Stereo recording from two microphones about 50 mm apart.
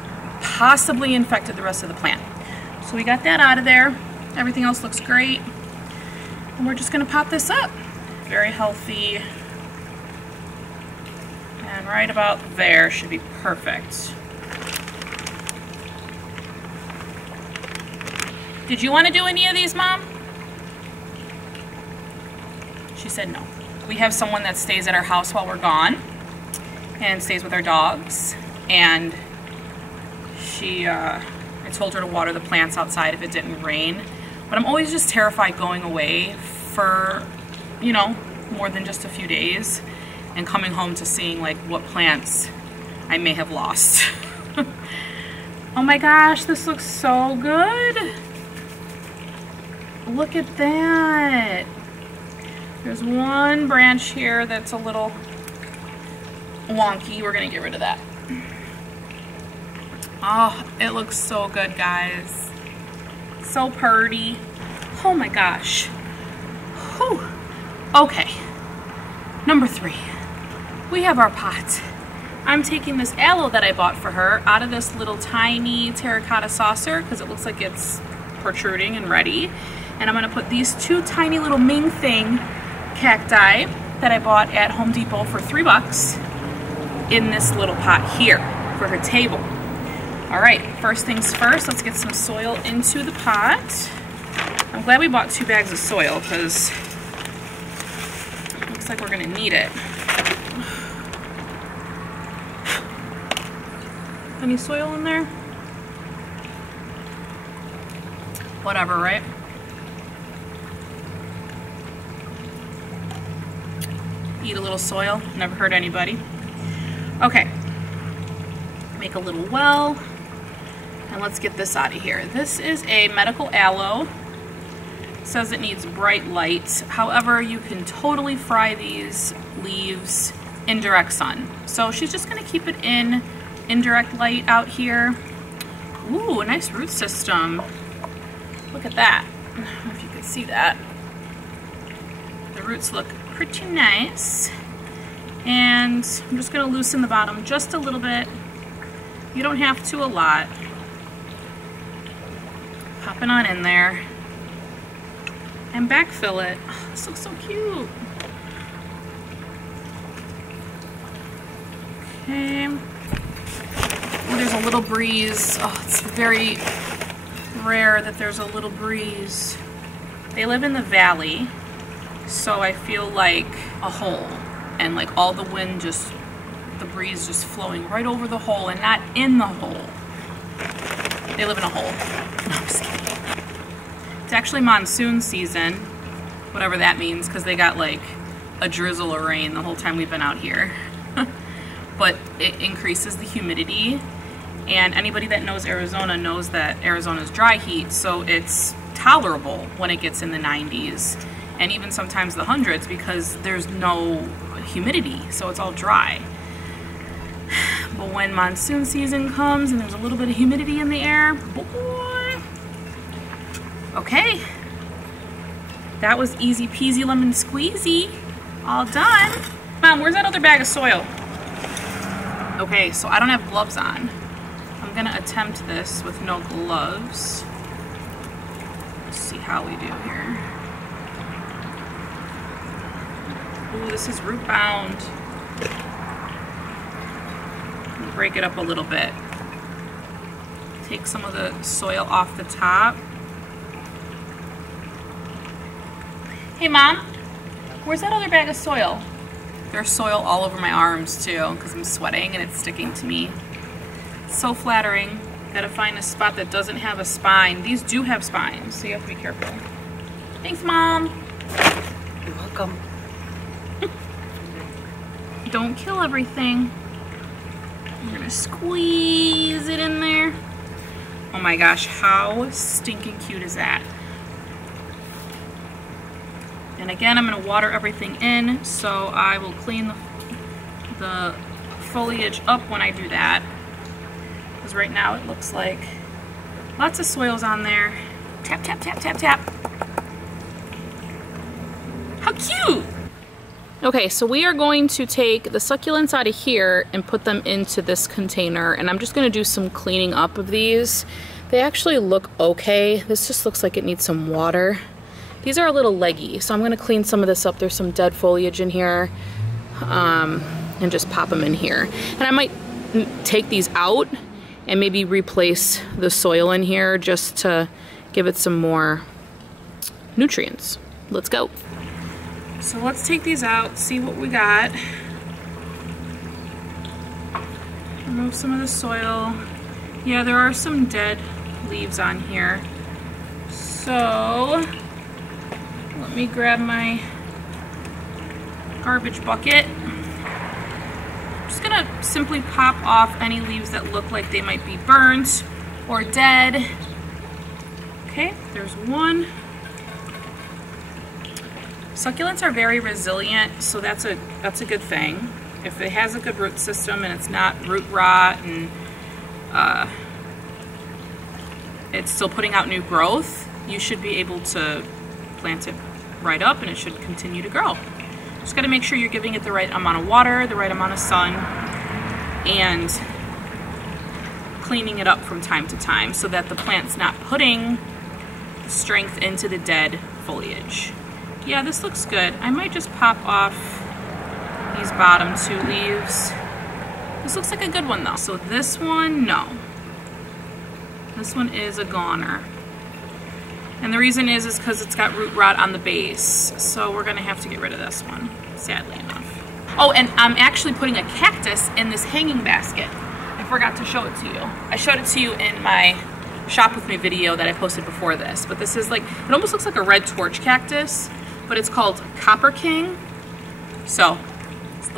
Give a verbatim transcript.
possibly infected the rest of the plant. So we got that out of there. Everything else looks great. And we're just going to pot this up. Very healthy. And right about there should be perfect. Did you want to do any of these, Mom? She said no. We have someone that stays at our house while we're gone and stays with our dogs, and she, uh, I told her to water the plants outside if it didn't rain, but I'm always just terrified going away for, you know, more than just a few days and coming home to seeing like what plants I may have lost. Oh my gosh, this looks so good. Look at that. There's one branch here that's a little wonky. We're gonna get rid of that. Oh, it looks so good, guys. So pretty. Oh my gosh. Whew. Okay, number three. We have our pot. I'm taking this aloe that I bought for her out of this little tiny terracotta saucer because it looks like it's protruding and ready. And I'm gonna put these two tiny little Ming Thing cacti that I bought at Home Depot for three bucks in this little pot here for her table. All right, first things first, let's get some soil into the pot. I'm glad we bought two bags of soil because it looks like we're gonna need it. Any soil in there? Whatever, right? Eat a little soil, never hurt anybody. Okay, make a little well, and let's get this out of here. This is a medical aloe. It says it needs bright light. However, you can totally fry these leaves in direct sun. So she's just gonna keep it in indirect light out here. Ooh, a nice root system. Look at that. I don't know if you can see that. The roots look pretty nice. And I'm just going to loosen the bottom just a little bit. You don't have to a lot. Pop it on in there. And backfill it. Oh, this looks so cute. Okay. Oh, there's a little breeze. Oh, it's very rare that there's a little breeze. They live in the valley, so I feel like a hole, and like all the wind just, the breeze just flowing right over the hole and not in the hole. They live in a hole. No, I'm just kidding. It's actually monsoon season, whatever that means, because they got like a drizzle of rain the whole time we've been out here. But it increases the humidity, and anybody that knows Arizona knows that Arizona's dry heat, so it's tolerable when it gets in the nineties and even sometimes the hundreds because there's no humidity, so it's all dry. But when monsoon season comes and there's a little bit of humidity in the air, boy. Okay, That was easy peasy lemon squeezy. All done. Mom, where's that other bag of soil? Okay, so I don't have gloves on. I'm gonna attempt this with no gloves. Let's see how we do here. Ooh, this is root bound. Break it up a little bit. Take some of the soil off the top. Hey Mom, where's that other bag of soil? There's soil all over my arms too because I'm sweating and it's sticking to me. It's so flattering. Gotta find a spot that doesn't have a spine. These do have spines, so you have to be careful. Thanks, Mom. You're welcome. Don't kill everything. I'm gonna squeeze it in there. Oh my gosh, how stinking cute is that? And again, I'm gonna water everything in, so I will clean the, the foliage up when I do that. Because right now it looks like lots of soil's on there. Tap, tap, tap, tap, tap. How cute! Okay, so we are going to take the succulents out of here and put them into this container, and I'm just gonna do some cleaning up of these. They actually look okay. This just looks like it needs some water. These are a little leggy, so I'm gonna clean some of this up. There's some dead foliage in here, um, and just pop them in here. And I might take these out and maybe replace the soil in here just to give it some more nutrients. Let's go. So let's take these out, see what we got. Remove some of the soil. Yeah, there are some dead leaves on here. So let me grab my garbage bucket. I'm just gonna simply pop off any leaves that look like they might be burnt or dead. Okay, there's one. Succulents are very resilient, so that's a that's a good thing. If it has a good root system and it's not root rot and uh, it's still putting out new growth, you should be able to plant it right up and it should continue to grow. Just got to make sure you're giving it the right amount of water, the right amount of sun, and cleaning it up from time to time so that the plant's not putting strength into the dead foliage. Yeah, this looks good. I might just pop off these bottom two leaves. This looks like a good one though. So this one, no. This one is a goner. And the reason is is because it's got root rot on the base. So we're gonna have to get rid of this one, sadly enough. Oh, and I'm actually putting a cactus in this hanging basket. I forgot to show it to you. I showed it to you in my Shop With Me video that I posted before this. But this is like, it almost looks like a red torch cactus, but it's called Copper King. So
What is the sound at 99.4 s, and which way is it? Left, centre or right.
Speech, right.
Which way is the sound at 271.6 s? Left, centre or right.
Centre.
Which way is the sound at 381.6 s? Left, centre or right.
Centre.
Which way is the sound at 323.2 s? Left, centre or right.
Centre.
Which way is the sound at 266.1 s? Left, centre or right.
Centre.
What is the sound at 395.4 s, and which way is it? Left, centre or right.
A man's voice, centre.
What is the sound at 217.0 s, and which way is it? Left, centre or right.
Speech, centre.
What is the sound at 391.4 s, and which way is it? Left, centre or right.
Speech, centre.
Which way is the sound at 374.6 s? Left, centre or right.
Centre.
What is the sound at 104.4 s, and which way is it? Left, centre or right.
Speech, centre.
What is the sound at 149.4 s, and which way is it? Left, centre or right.
Speech, centre.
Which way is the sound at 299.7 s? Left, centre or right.
Centre.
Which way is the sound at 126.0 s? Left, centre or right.
Centre.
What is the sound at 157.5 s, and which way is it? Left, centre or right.
Speech, centre.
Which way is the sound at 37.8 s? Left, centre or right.
Centre.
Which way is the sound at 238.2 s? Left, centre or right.
Centre.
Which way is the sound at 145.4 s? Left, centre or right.
Centre.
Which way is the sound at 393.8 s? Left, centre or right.
Centre.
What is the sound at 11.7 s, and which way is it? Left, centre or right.
Speech, centre.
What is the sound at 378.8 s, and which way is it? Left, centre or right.
Speech, centre.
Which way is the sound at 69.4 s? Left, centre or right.
Centre.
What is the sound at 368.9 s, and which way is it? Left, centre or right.
Speech, centre.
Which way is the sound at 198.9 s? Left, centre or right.
Centre.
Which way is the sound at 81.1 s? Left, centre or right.
Centre.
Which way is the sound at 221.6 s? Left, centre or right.
Centre.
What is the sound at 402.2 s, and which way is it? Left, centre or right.
A woman's voice, right.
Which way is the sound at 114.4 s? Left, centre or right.
Centre.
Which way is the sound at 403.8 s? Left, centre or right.
Right.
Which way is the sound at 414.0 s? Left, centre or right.
Centre.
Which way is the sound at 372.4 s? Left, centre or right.
Centre.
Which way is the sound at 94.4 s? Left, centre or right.
Centre.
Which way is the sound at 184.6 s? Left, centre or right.
Centre.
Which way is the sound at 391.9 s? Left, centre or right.
Centre.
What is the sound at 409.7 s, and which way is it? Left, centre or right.
A man's voice, centre.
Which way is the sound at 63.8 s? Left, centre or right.
Centre.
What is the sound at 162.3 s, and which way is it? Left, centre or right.
Speech, centre.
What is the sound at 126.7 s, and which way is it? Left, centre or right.
A woman's voice, centre.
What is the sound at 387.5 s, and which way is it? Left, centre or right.
Speech, centre.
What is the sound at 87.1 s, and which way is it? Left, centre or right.
A woman's voice, centre.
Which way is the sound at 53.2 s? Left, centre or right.
Centre.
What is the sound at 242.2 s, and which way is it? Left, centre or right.
Speech, centre.